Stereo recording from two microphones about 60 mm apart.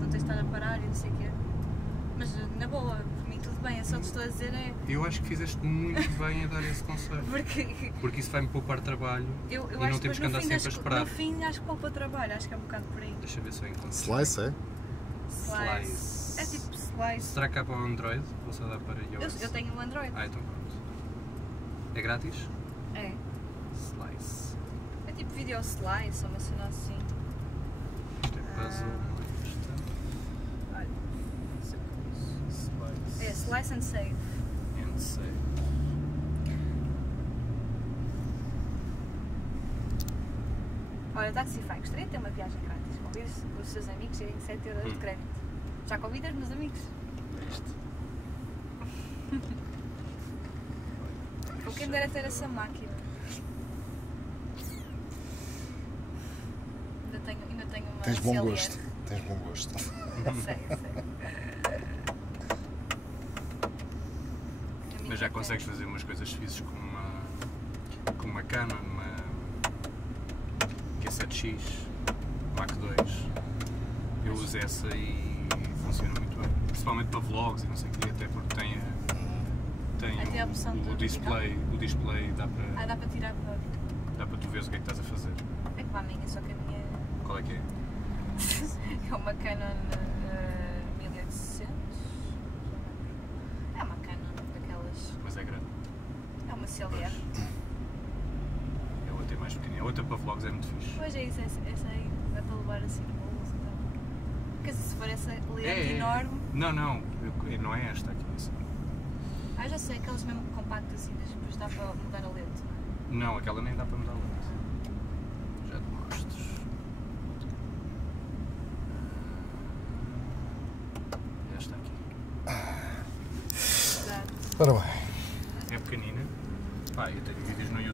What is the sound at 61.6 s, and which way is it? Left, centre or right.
Vehicle, centre.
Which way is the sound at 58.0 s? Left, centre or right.
Centre.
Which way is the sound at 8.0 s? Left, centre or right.
Centre.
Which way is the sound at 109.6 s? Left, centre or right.
Centre.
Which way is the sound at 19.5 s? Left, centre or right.
Centre.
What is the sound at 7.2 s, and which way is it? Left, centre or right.
Speech, centre.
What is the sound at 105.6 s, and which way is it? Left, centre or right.
Speech, centre.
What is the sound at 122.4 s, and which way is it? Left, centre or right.
Throat clearing, centre.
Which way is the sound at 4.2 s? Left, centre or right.
Centre.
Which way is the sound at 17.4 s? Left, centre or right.
Centre.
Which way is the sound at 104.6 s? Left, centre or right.
Centre.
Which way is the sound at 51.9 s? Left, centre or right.
Centre.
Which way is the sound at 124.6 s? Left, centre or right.
Left.